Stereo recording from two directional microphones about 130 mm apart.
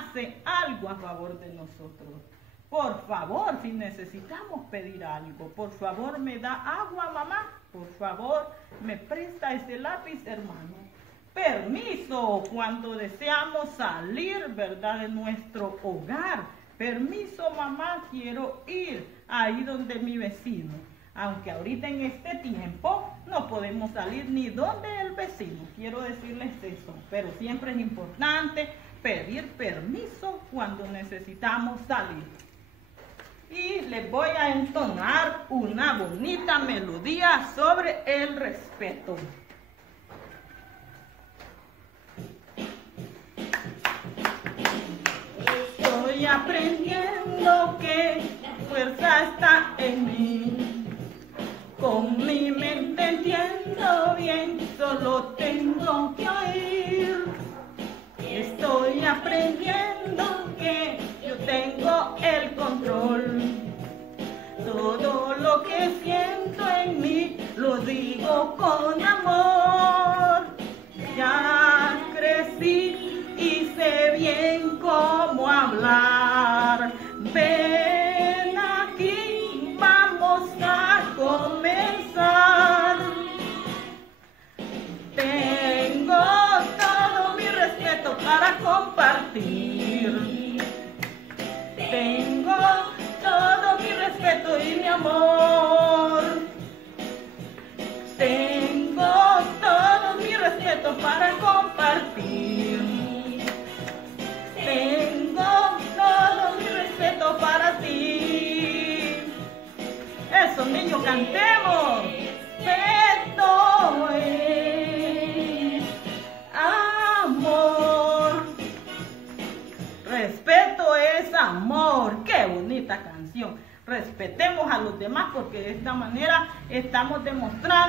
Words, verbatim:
hace algo a favor de nosotros. Por favor, si necesitamos pedir algo, por favor me da agua, mamá, por favor me presta ese lápiz, hermano. Permiso cuando deseamos salir, ¿verdad?, de nuestro hogar. Permiso, mamá, quiero ir ahí donde mi vecino. Aunque ahorita en este tiempo no podemos salir ni donde el vecino, quiero decirles eso, pero siempre es importante pedir permiso cuando necesitamos salir. Y les voy a entonar una bonita melodía sobre el respeto. Estoy aprendiendo que fuerza está en mí. Con mi mente entiendo bien, solo tengo que oír. Estoy aprendiendo que yo tengo el control. Todo lo que siento en mí lo digo con amor. Ya crecí y sé bien cómo hablar. Ven aquí, vamos a comenzar. Tengo todo mi respeto para compartir. Tengo todo mi respeto y mi amor. Tengo todo mi respeto para compartir. Tengo todo mi respeto para ti. Eso, niños, cantemos. Respeto es amor. Respeto es amor. Qué bonita canción. Respetemos a los demás porque de esta manera estamos demostrando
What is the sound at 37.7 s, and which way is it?
A woman's voice, centre (ahead or behind).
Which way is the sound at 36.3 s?
15° left (ahead or behind).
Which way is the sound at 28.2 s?
Centre (ahead or behind).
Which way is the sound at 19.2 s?
10° left (ahead or behind).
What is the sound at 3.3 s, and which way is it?
A woman's voice, 5° left (ahead or behind).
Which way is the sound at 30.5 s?
5° left (ahead or behind).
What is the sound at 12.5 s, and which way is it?
A woman's voice, 10° left (ahead or behind).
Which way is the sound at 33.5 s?
10° right (ahead or behind).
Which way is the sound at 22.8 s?
15° left (ahead or behind).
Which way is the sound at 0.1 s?
10° left (ahead or behind).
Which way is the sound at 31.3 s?
5° right (ahead or behind).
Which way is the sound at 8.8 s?
5° left (ahead or behind).